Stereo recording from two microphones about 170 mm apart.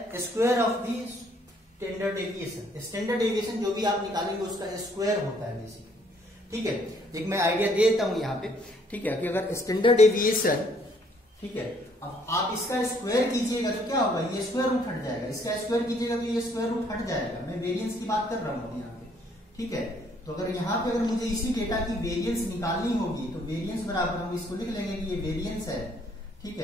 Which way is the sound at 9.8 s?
35° left (ahead or behind).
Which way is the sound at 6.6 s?
15° right (ahead or behind).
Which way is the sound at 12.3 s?
15° left (ahead or behind).